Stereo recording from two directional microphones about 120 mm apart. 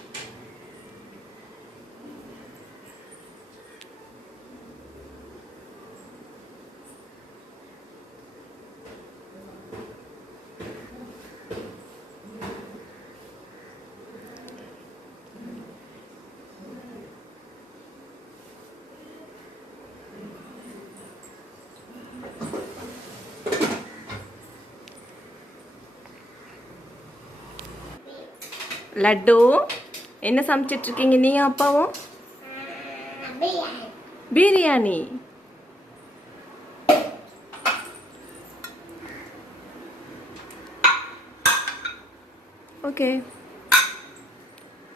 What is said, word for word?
லட்டு என்ன சமைச்சிட்டு இருக்கீங்க நீ அப்பாவும்? பிரியாணி. ஓகே.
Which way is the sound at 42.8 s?
20° left (ahead or behind).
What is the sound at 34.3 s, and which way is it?
A woman's voice, 10° left (ahead or behind).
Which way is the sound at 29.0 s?
10° left (ahead or behind).